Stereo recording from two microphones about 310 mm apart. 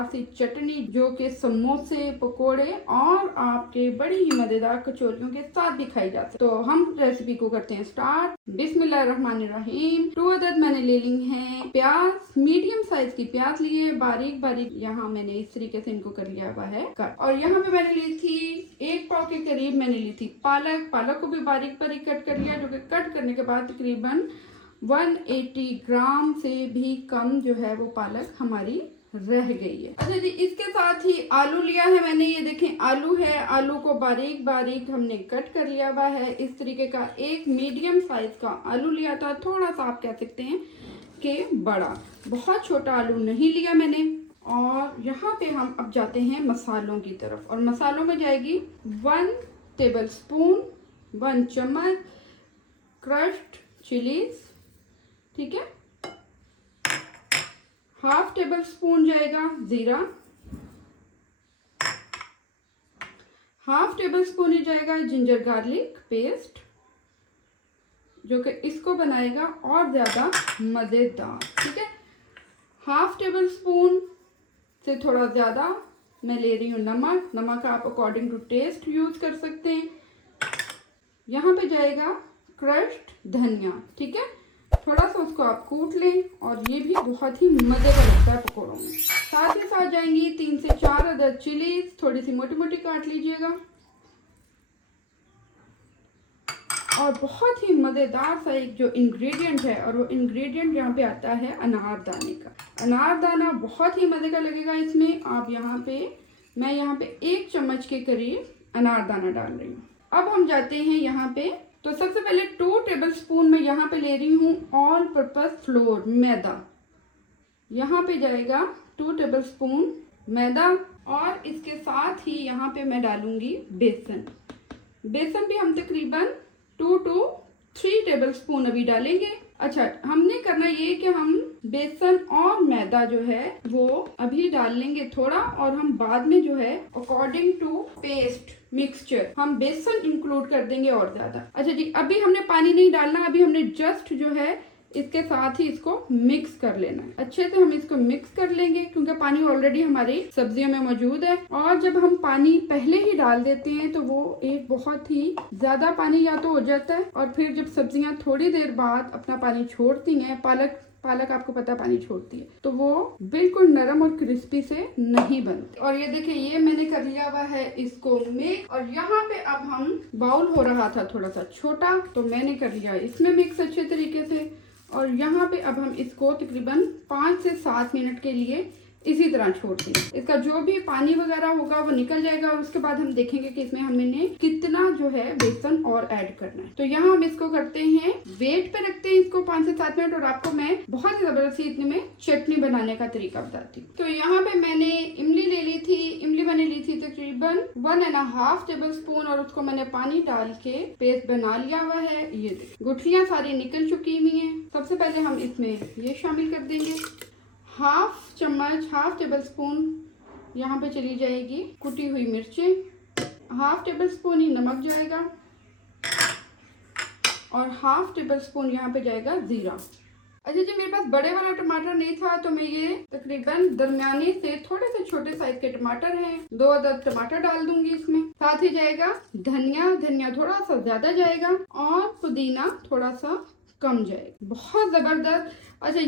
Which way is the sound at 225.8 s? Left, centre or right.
Centre.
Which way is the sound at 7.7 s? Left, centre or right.
Centre.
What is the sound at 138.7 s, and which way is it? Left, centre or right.
A woman's voice, left.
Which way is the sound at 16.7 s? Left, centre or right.
Left.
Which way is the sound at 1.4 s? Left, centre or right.
Centre.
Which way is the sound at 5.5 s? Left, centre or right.
Centre.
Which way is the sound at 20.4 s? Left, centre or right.
Centre.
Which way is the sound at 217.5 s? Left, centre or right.
Centre.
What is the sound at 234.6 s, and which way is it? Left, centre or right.
A woman's voice, centre.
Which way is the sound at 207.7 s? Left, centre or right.
Centre.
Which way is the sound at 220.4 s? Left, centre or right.
Centre.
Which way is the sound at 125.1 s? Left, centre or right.
Left.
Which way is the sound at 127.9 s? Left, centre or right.
Centre.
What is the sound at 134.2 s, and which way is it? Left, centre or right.
A woman's voice, centre.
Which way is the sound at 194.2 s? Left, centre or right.
Left.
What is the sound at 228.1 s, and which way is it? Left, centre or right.
A woman's voice, centre.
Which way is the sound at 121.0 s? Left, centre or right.
Left.